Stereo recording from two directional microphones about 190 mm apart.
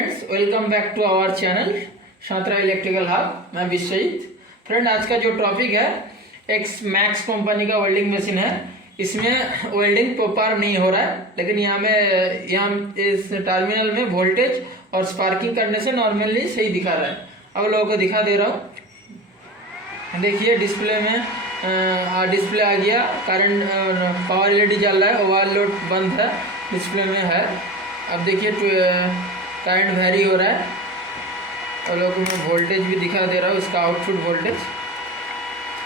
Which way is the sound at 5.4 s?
55° right (ahead or behind).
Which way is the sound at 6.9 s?
50° right (ahead or behind).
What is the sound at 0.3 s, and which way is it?
Speech, 55° right (ahead or behind).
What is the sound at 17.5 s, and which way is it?
Speech, 50° right (ahead or behind).